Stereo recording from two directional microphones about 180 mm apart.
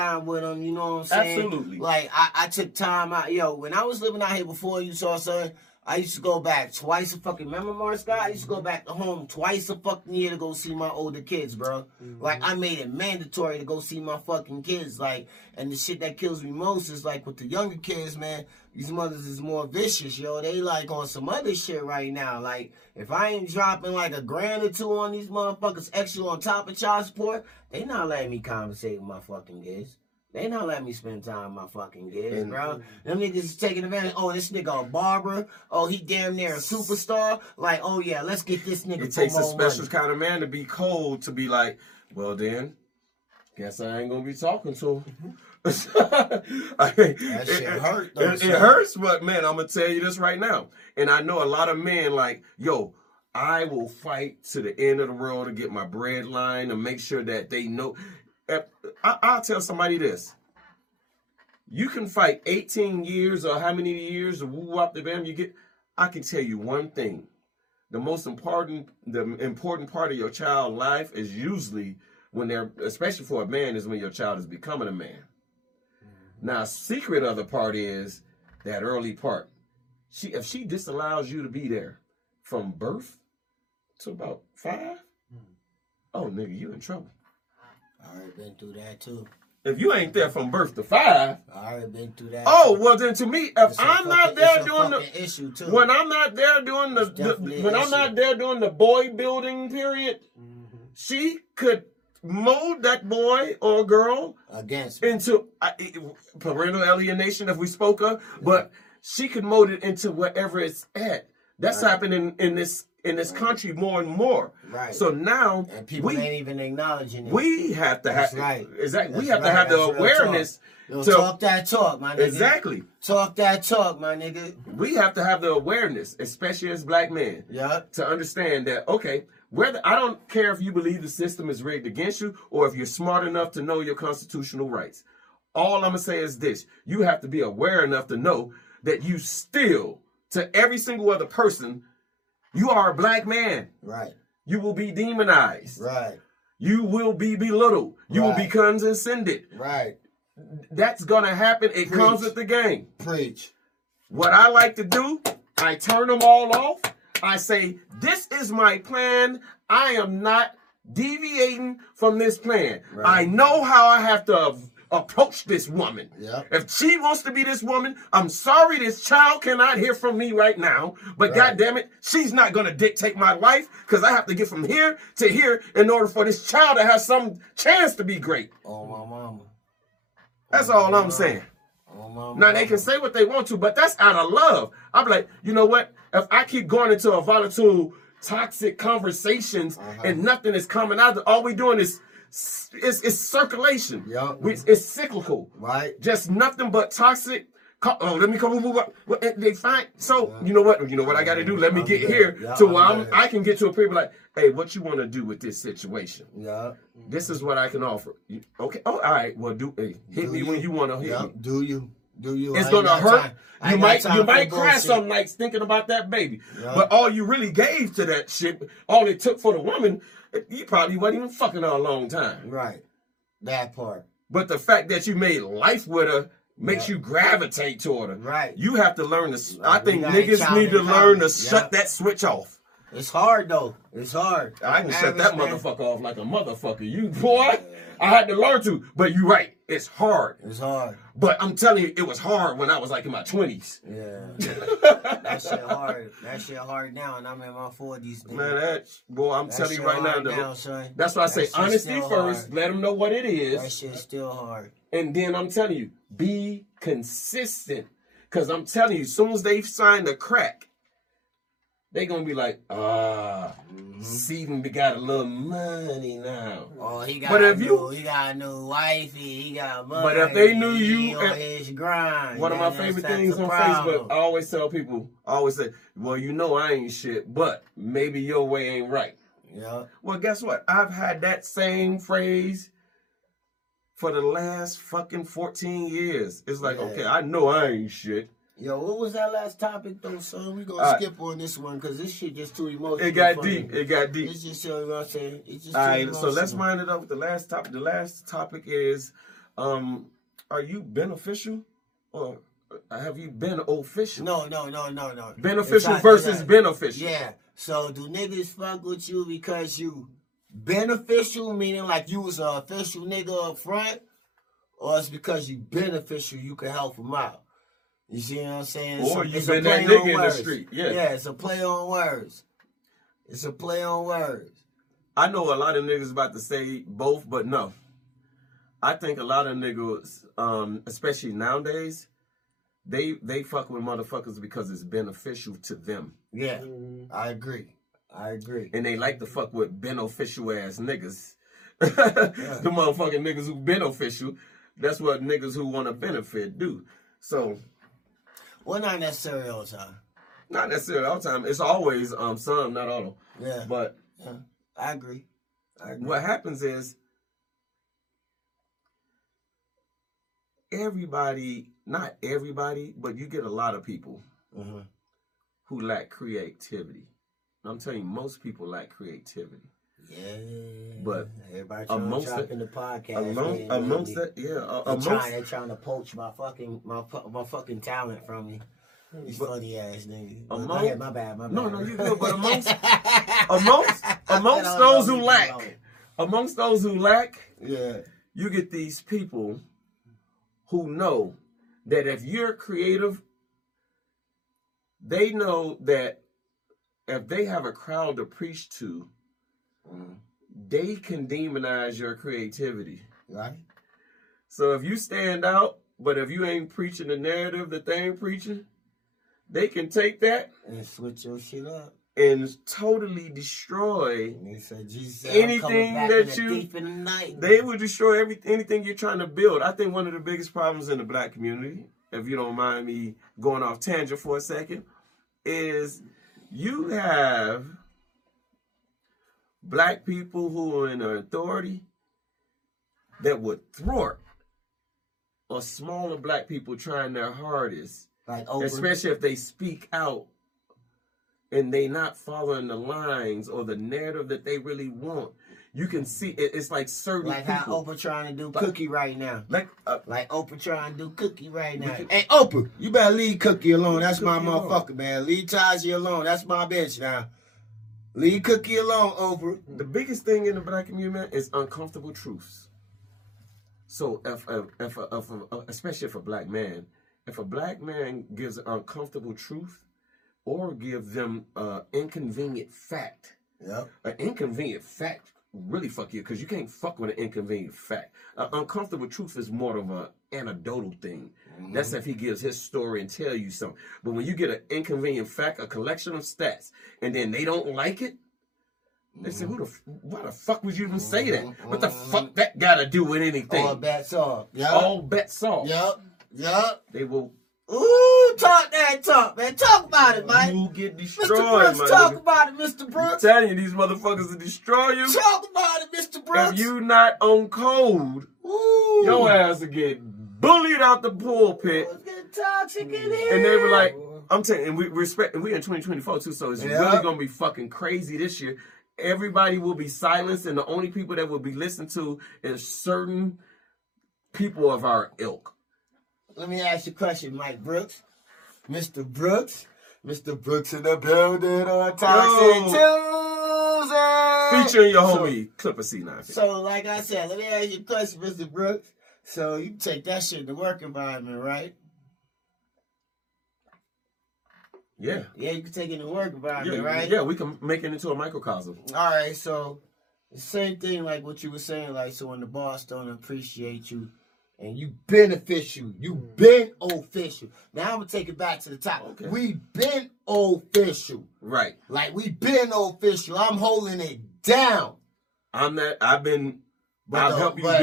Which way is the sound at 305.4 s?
15° right (ahead or behind).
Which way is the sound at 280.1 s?
25° right (ahead or behind).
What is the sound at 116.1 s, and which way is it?
Speech, 20° left (ahead or behind).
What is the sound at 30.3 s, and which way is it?
Speech, 10° left (ahead or behind).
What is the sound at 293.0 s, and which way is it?
A man's voice, 15° right (ahead or behind).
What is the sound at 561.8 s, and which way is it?
Speech, 20° left (ahead or behind).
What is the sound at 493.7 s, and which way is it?
Speech, 15° left (ahead or behind).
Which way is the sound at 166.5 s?
15° right (ahead or behind).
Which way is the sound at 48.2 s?
25° right (ahead or behind).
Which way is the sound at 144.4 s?
15° right (ahead or behind).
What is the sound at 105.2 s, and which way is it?
Speech, 20° right (ahead or behind).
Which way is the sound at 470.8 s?
20° right (ahead or behind).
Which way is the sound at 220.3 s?
20° right (ahead or behind).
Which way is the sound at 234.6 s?
25° right (ahead or behind).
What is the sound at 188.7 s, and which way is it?
Speech, 15° right (ahead or behind).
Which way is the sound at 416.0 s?
15° right (ahead or behind).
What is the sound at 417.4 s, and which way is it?
Speech, 20° right (ahead or behind).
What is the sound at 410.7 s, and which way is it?
Speech, 15° left (ahead or behind).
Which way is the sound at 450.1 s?
20° left (ahead or behind).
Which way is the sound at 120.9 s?
25° left (ahead or behind).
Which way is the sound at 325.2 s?
15° right (ahead or behind).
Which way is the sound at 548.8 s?
20° left (ahead or behind).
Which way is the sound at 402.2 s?
15° right (ahead or behind).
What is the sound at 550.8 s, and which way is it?
Speech, 15° left (ahead or behind).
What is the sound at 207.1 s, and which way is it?
A man's voice, 20° right (ahead or behind).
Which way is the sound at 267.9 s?
20° left (ahead or behind).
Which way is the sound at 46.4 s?
20° right (ahead or behind).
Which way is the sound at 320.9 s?
15° left (ahead or behind).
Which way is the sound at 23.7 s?
15° left (ahead or behind).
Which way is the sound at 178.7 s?
20° left (ahead or behind).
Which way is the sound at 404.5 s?
15° right (ahead or behind).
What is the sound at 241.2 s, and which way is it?
A man's voice, 20° right (ahead or behind).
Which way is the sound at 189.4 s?
15° right (ahead or behind).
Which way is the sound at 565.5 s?
15° right (ahead or behind).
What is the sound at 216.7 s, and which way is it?
A man's voice, 25° right (ahead or behind).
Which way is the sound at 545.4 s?
15° left (ahead or behind).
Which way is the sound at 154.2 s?
20° right (ahead or behind).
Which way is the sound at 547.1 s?
15° right (ahead or behind).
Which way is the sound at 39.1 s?
20° right (ahead or behind).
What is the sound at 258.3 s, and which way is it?
Speech, 15° right (ahead or behind).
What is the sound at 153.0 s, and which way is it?
Speech, 25° left (ahead or behind).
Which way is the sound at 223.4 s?
20° left (ahead or behind).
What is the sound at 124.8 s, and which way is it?
Speech, 25° right (ahead or behind).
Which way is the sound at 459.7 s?
20° right (ahead or behind).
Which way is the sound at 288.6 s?
10° left (ahead or behind).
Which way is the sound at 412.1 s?
20° right (ahead or behind).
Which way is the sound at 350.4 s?
20° right (ahead or behind).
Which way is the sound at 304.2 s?
20° left (ahead or behind).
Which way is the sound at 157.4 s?
20° right (ahead or behind).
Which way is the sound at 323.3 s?
15° left (ahead or behind).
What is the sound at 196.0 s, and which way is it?
A man's voice, 20° right (ahead or behind).